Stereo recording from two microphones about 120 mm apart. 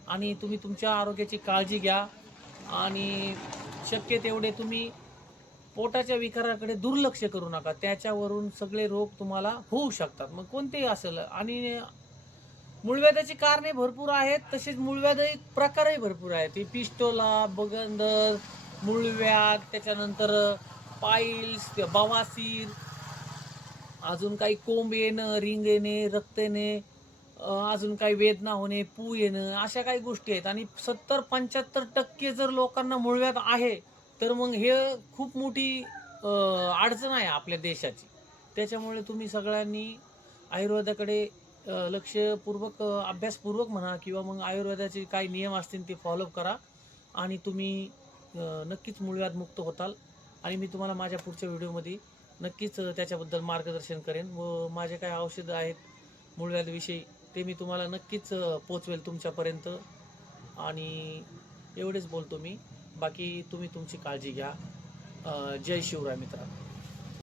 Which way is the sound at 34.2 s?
20° left (ahead or behind).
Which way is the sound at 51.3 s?
15° left (ahead or behind).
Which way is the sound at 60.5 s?
20° left (ahead or behind).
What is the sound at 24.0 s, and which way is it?
Speech, 20° left (ahead or behind).